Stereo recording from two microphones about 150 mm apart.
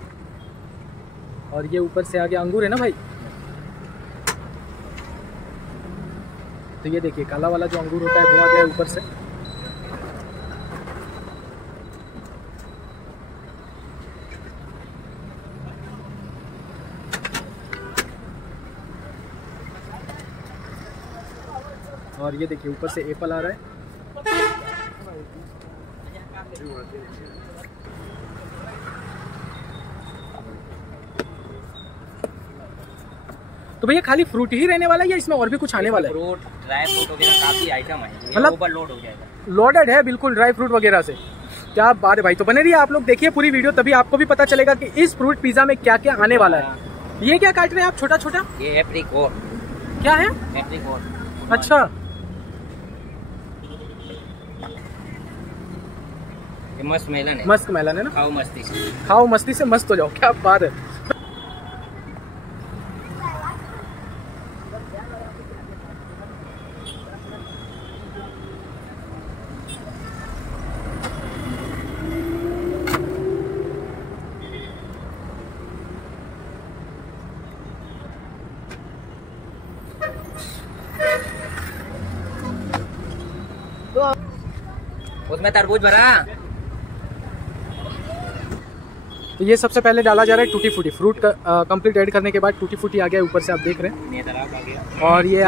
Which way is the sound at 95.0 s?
15° right (ahead or behind).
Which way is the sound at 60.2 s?
5° right (ahead or behind).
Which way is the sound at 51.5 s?
10° right (ahead or behind).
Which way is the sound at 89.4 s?
15° right (ahead or behind).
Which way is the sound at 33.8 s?
5° right (ahead or behind).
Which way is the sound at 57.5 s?
10° right (ahead or behind).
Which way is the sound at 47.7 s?
5° right (ahead or behind).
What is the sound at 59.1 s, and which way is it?
Speech, 25° right (ahead or behind).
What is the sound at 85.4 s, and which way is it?
Speech, 90° right.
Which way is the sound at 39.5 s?
20° right (ahead or behind).